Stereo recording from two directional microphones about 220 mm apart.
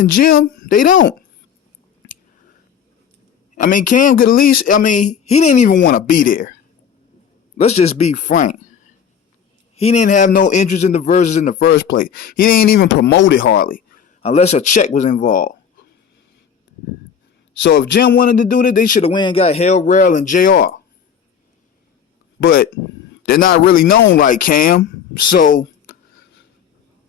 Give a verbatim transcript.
Jim, they don't. I mean, Cam could at least, I mean, he didn't even want to be there. Let's just be frank. He didn't have no interest in the Verzuz in the first place. He didn't even promote it hardly, unless a check was involved. So if Jim wanted to do that, they should have went and got Hell Rell and J R. But they're not really known like Cam. So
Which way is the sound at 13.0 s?
55° left (ahead or behind).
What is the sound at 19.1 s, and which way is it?
Speech, 20° left (ahead or behind).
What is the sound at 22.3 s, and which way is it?
Speech, 45° left (ahead or behind).